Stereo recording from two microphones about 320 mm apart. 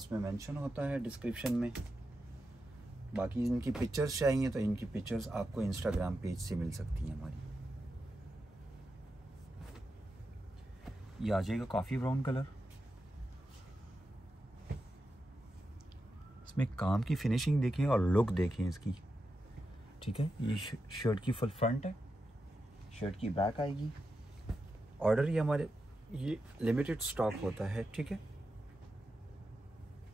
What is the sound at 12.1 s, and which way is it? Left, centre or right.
Speech, centre.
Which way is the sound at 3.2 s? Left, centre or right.
Centre.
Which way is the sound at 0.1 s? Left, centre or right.
Centre.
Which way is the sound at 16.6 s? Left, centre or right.
Centre.